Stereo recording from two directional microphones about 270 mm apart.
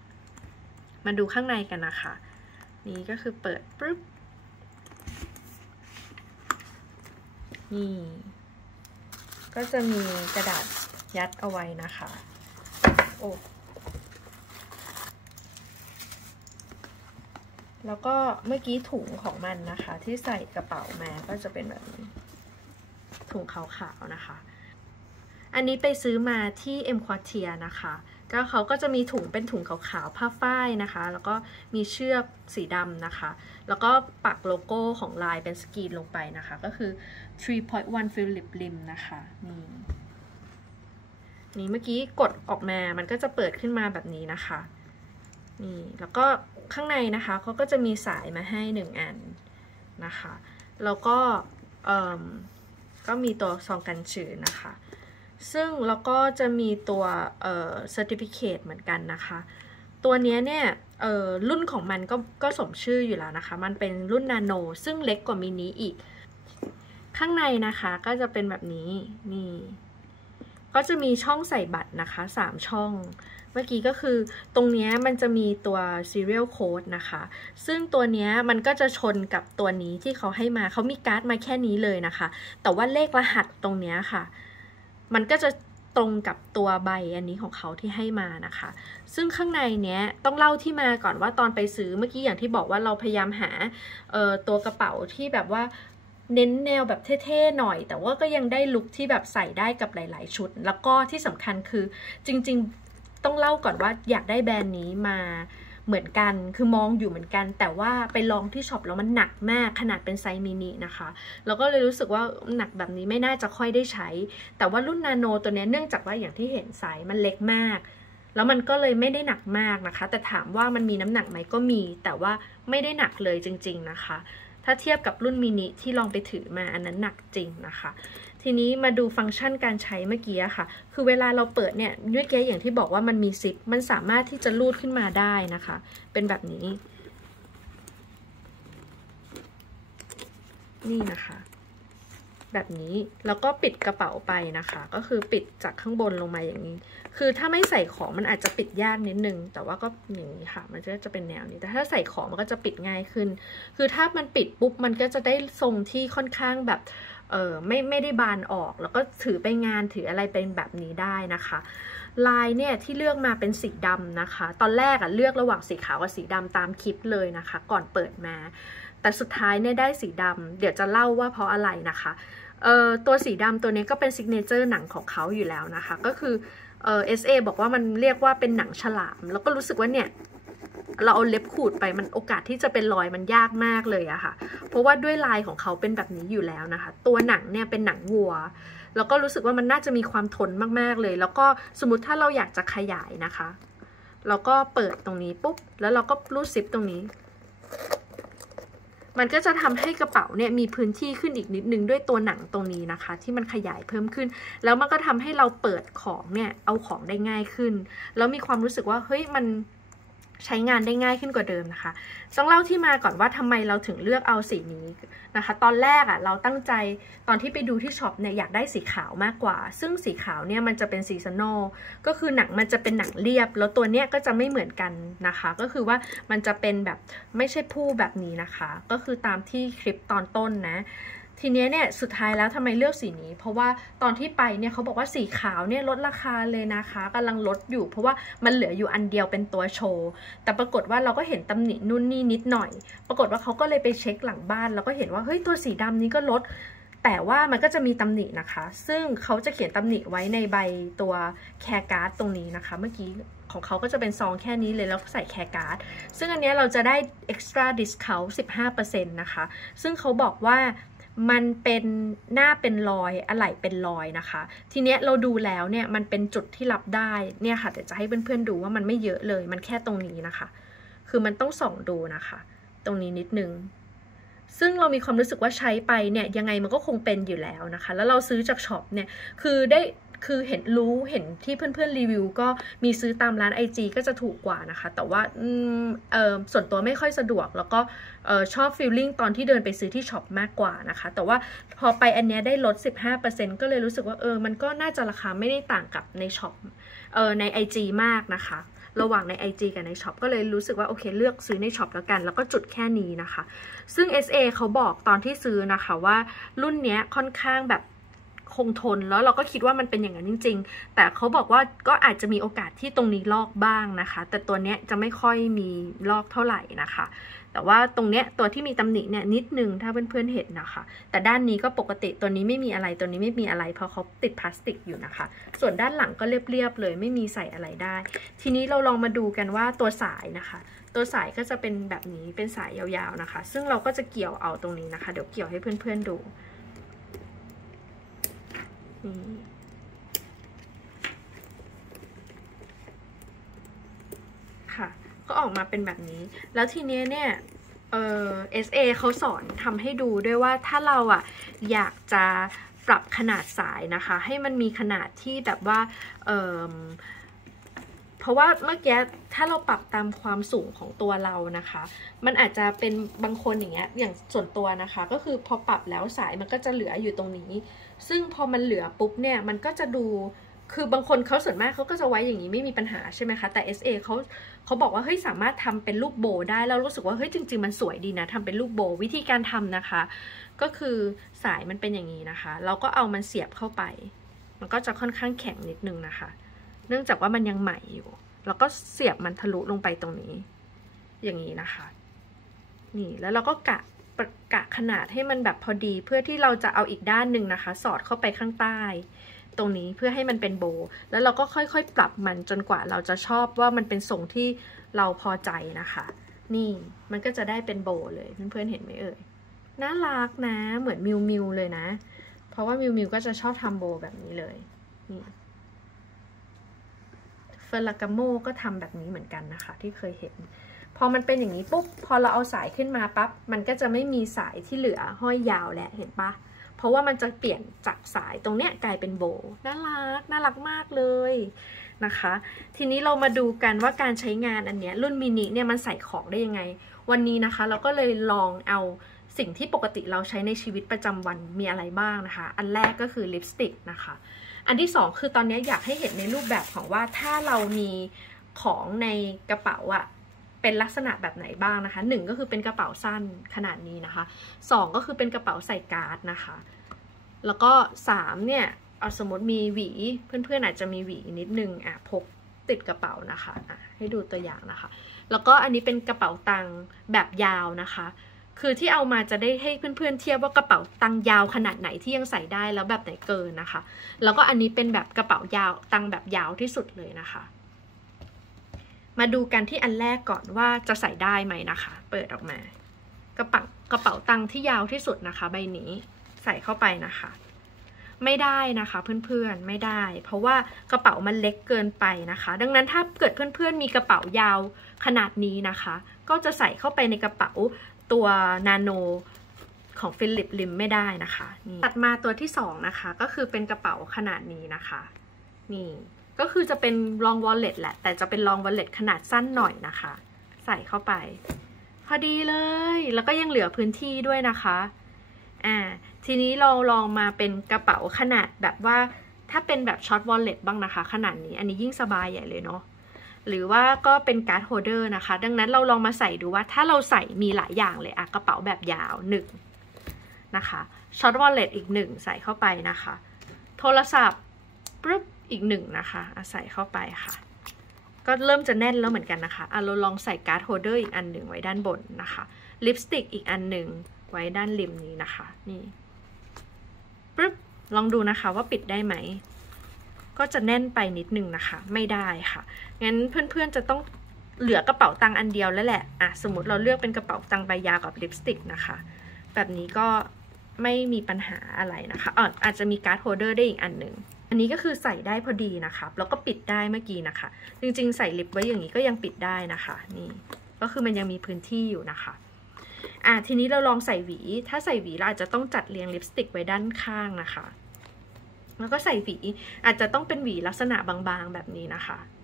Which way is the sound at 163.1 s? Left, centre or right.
Centre.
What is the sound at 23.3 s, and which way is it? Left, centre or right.
Speech, centre.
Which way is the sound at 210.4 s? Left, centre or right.
Centre.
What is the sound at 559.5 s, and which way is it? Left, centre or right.
Speech, centre.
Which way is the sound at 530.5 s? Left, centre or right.
Centre.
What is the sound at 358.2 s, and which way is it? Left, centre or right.
A woman's voice, centre.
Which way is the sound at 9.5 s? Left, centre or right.
Centre.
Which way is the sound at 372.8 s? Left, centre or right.
Centre.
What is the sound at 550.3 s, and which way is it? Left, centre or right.
A woman's voice, centre.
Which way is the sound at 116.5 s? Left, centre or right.
Centre.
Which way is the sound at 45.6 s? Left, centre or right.
Centre.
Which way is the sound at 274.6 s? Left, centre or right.
Centre.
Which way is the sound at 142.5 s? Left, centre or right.
Centre.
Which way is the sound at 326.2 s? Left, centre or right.
Centre.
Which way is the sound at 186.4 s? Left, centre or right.
Centre.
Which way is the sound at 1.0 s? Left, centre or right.
Centre.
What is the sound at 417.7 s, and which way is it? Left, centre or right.
A woman's voice, centre.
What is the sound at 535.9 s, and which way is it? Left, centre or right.
A woman's voice, centre.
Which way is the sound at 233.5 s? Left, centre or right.
Centre.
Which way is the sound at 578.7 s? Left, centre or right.
Centre.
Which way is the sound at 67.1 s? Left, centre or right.
Centre.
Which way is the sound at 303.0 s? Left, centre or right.
Centre.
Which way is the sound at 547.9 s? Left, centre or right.
Centre.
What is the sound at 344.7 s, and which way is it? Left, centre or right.
A woman's voice, centre.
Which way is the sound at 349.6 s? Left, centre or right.
Centre.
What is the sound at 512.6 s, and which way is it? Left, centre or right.
A woman's voice, centre.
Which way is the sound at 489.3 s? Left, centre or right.
Centre.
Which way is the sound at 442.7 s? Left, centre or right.
Centre.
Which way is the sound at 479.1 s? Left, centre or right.
Centre.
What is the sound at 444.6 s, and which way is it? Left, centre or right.
A woman's voice, centre.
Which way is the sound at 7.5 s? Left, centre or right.
Centre.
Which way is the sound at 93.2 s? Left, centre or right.
Centre.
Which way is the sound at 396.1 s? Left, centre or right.
Centre.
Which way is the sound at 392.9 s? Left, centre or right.
Centre.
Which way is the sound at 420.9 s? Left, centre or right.
Centre.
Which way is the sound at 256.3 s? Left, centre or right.
Centre.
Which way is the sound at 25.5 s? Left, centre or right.
Centre.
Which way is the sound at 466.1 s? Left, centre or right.
Centre.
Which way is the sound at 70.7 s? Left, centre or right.
Centre.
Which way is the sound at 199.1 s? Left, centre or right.
Centre.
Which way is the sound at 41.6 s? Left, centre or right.
Centre.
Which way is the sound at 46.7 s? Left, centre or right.
Centre.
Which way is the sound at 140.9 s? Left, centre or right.
Centre.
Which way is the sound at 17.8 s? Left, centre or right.
Centre.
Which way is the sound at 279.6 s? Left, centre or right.
Centre.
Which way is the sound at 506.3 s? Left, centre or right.
Centre.